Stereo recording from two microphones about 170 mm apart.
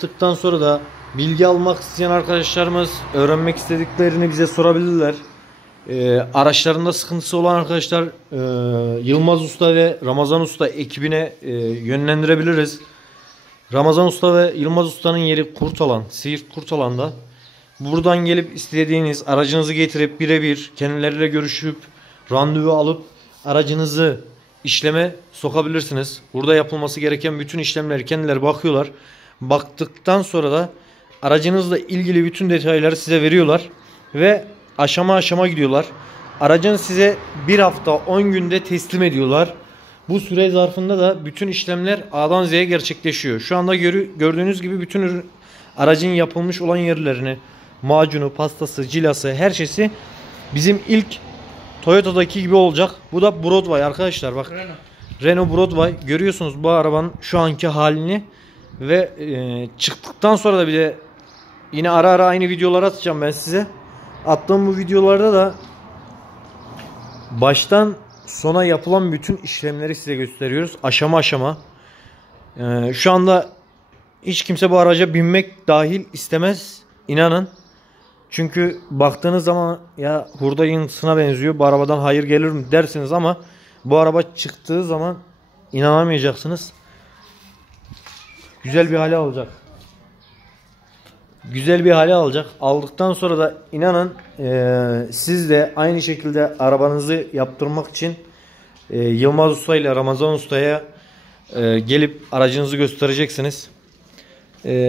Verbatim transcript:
Tıktan sonra da bilgi almak isteyen arkadaşlarımız öğrenmek istediklerini bize sorabilirler. Ee, araçlarında sıkıntısı olan arkadaşlar e, Yılmaz Usta ve Ramazan Usta ekibine e, yönlendirebiliriz. Ramazan Usta ve Yılmaz Usta'nın yeri Kurtalan, Siirt Kurtalan'da. Buradan gelip istediğiniz aracınızı getirip birebir kendileriyle görüşüp randevu alıp aracınızı işleme sokabilirsiniz. Burada yapılması gereken bütün işlemleri kendileri bakıyorlar. Baktıktan sonra da aracınızla ilgili bütün detayları size veriyorlar ve aşama aşama gidiyorlar. Aracın size bir hafta on günde teslim ediyorlar. Bu süre zarfında da bütün işlemler A'dan Z'ye gerçekleşiyor. Şu anda gördüğünüz gibi bütün ürün, aracın yapılmış olan yerlerini, macunu, pastası, cilası, her şeysi bizim ilk Toyota'daki gibi olacak. Bu da Broadway arkadaşlar, bak. Renault, Renault Broadway. Görüyorsunuz bu arabanın şu anki halini ve e, çıktıktan sonra da bir de yine ara ara aynı videolar atacağım ben size. Attığım bu videolarda da baştan sona yapılan bütün işlemleri size gösteriyoruz. Aşama aşama. Ee, şu anda hiç kimse bu araca binmek dahil istemez. İnanın. Çünkü baktığınız zaman ya hurda yıntısına benziyor, bu arabadan hayır gelir mi dersiniz ama bu araba çıktığı zaman inanamayacaksınız. Güzel bir hale alacak. Güzel bir hale alacak. Aldıktan sonra da inanın e, siz de aynı şekilde arabanızı yaptırmak için e, Yılmaz Usta ile Ramazan Usta'ya e, gelip aracınızı göstereceksiniz. E,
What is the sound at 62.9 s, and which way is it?
Speech, 10° left (ahead or behind).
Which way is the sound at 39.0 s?
15° right (ahead or behind).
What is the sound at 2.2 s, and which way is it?
Speech, 5° right (ahead or behind).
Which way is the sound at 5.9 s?
Centre (ahead or behind).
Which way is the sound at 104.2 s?
5° right (ahead or behind).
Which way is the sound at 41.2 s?
Centre (ahead or behind).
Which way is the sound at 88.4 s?
5° left (ahead or behind).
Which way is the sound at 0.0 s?
20° right (ahead or behind).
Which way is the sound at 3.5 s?
10° left (ahead or behind).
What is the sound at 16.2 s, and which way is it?
Speech, 5° right (ahead or behind).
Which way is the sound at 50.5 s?
20° right (ahead or behind).